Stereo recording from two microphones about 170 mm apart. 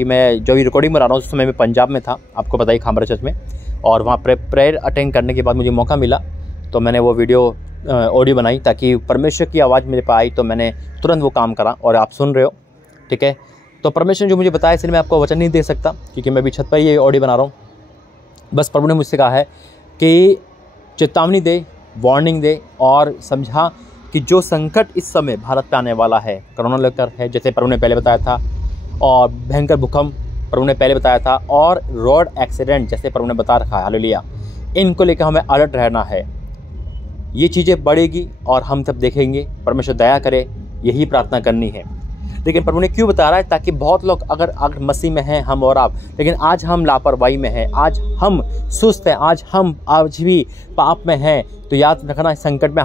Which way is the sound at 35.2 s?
20° left (ahead or behind).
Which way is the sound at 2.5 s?
5° left (ahead or behind).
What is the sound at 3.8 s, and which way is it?
Speech, centre (ahead or behind).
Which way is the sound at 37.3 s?
20° left (ahead or behind).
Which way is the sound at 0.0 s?
10° left (ahead or behind).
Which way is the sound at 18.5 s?
25° left (ahead or behind).